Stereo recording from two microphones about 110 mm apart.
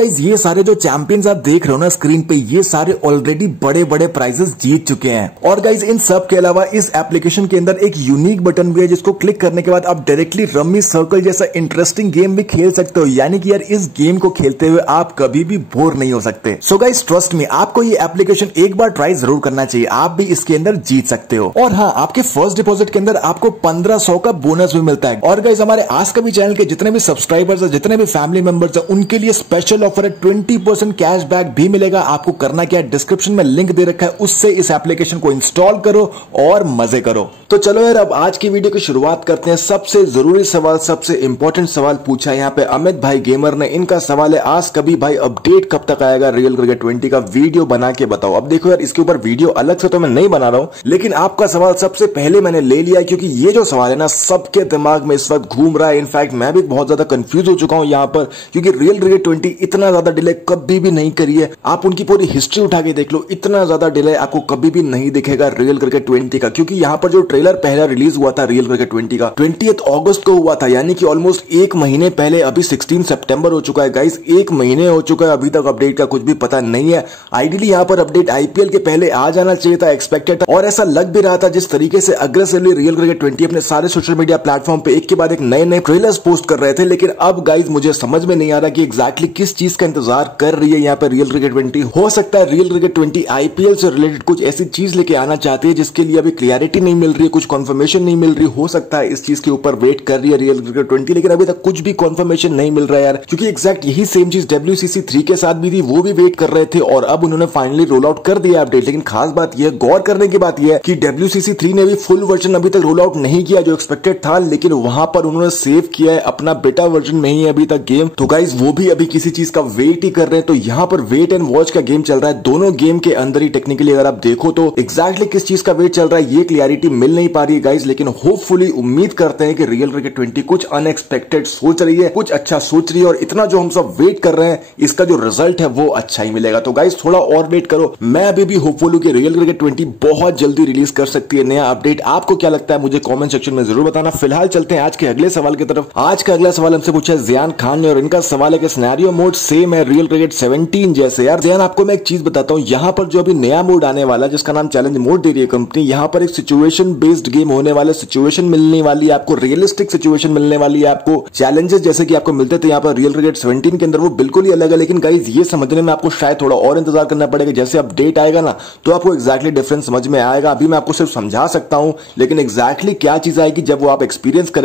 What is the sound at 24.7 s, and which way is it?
A man's voice, 45° right (ahead or behind).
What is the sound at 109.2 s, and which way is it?
Speech, 30° left (ahead or behind).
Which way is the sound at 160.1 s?
55° left (ahead or behind).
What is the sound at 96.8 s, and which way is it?
Speech, 60° left (ahead or behind).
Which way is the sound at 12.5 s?
45° right (ahead or behind).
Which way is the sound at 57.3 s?
90° left.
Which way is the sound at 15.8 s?
30° right (ahead or behind).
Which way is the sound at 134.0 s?
35° left (ahead or behind).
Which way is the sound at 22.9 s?
35° right (ahead or behind).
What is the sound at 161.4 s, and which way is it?
A man's voice, 30° left (ahead or behind).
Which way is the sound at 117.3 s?
70° left (ahead or behind).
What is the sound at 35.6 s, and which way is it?
A man's voice, 65° right (ahead or behind).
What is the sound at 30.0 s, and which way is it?
A man's voice, 55° right (ahead or behind).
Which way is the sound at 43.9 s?
35° left (ahead or behind).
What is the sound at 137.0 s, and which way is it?
A man's voice, 80° left.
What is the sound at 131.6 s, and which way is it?
Speech, 30° left (ahead or behind).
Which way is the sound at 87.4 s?
45° left (ahead or behind).